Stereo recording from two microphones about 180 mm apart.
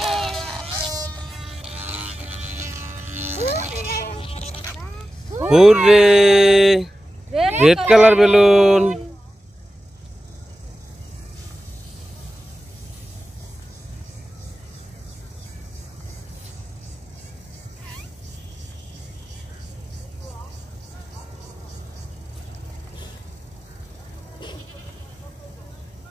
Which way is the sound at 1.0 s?
5° left (ahead or behind).